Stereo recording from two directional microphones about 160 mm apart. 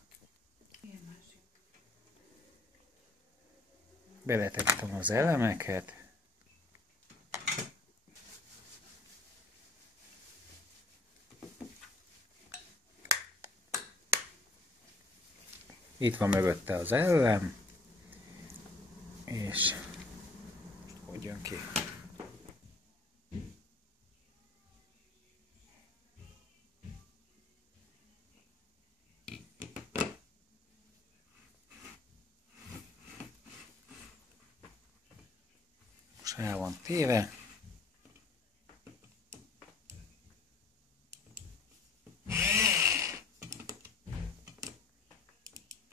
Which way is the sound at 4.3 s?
15° right (ahead or behind).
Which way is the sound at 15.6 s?
10° right (ahead or behind).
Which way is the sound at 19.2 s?
20° right (ahead or behind).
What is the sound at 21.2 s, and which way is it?
Speech, 20° right (ahead or behind).